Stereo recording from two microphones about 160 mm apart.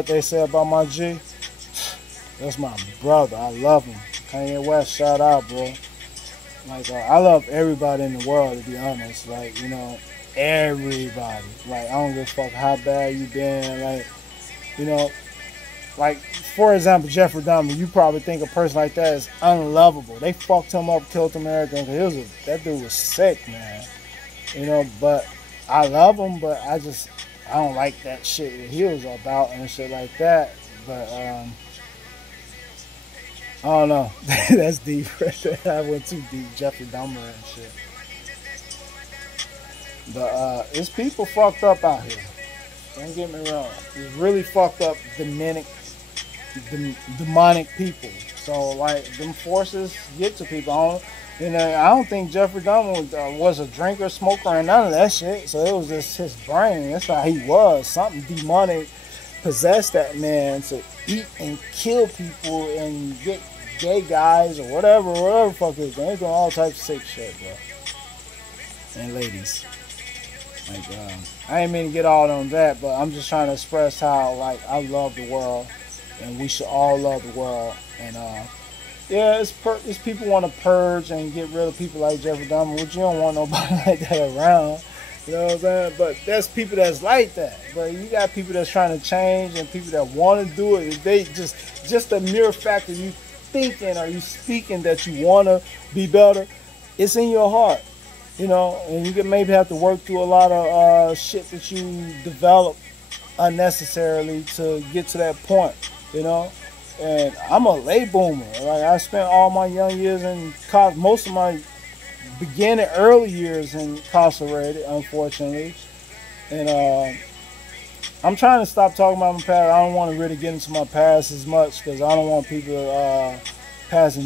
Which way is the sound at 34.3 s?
15° right (ahead or behind).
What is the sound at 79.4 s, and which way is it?
Speech, 15° left (ahead or behind).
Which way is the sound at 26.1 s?
10° left (ahead or behind).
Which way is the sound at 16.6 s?
5° right (ahead or behind).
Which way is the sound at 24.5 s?
10° left (ahead or behind).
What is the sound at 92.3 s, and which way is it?
Speech, 15° right (ahead or behind).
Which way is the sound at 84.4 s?
10° right (ahead or behind).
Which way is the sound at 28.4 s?
10° left (ahead or behind).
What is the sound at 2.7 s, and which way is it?
Speech, 5° left (ahead or behind).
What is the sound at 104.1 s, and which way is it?
Speech, 10° left (ahead or behind).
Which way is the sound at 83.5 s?
5° right (ahead or behind).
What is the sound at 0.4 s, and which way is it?
Speech, 10° left (ahead or behind).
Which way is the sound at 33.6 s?
5° left (ahead or behind).